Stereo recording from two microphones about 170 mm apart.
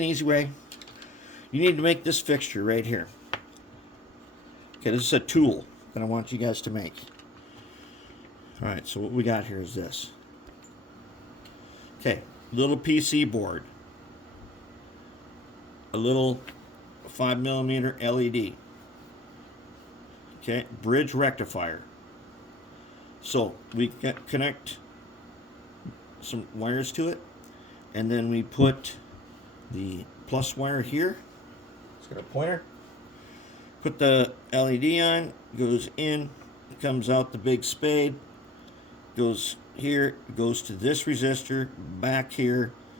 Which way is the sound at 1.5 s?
40° left (ahead or behind).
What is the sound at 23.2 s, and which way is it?
Speech, 40° left (ahead or behind).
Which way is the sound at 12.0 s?
45° left (ahead or behind).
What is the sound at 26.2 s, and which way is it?
Speech, 40° left (ahead or behind).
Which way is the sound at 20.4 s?
45° left (ahead or behind).